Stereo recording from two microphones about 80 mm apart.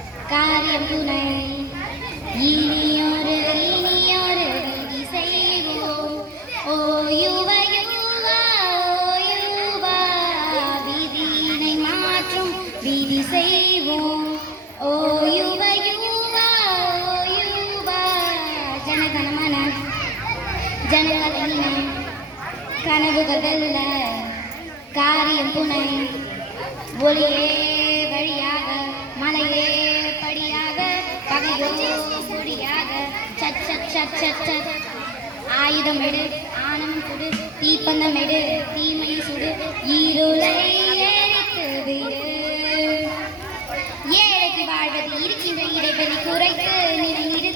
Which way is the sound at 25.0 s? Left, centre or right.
Left.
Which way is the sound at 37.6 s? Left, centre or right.
Left.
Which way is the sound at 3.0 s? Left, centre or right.
Left.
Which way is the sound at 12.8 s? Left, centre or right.
Left.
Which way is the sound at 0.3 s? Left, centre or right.
Left.